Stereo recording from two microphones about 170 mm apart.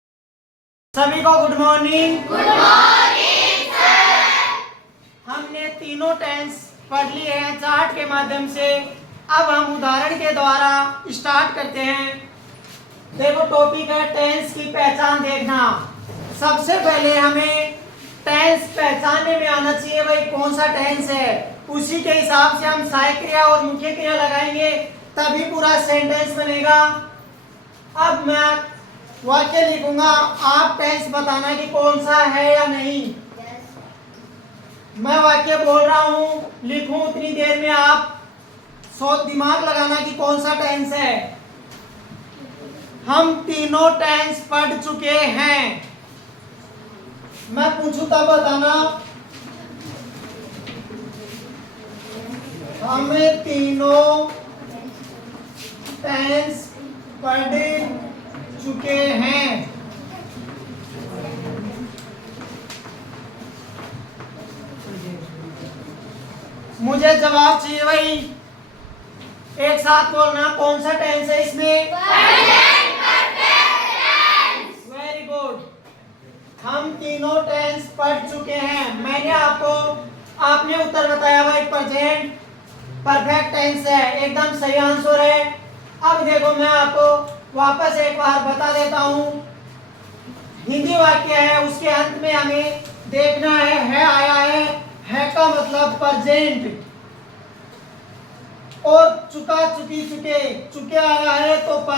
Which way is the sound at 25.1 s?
20° right (ahead or behind).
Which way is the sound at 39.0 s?
15° right (ahead or behind).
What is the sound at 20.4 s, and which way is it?
A woman's voice, 15° right (ahead or behind).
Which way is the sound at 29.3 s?
20° right (ahead or behind).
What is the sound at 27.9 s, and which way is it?
A woman's voice, 15° right (ahead or behind).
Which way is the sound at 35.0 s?
25° right (ahead or behind).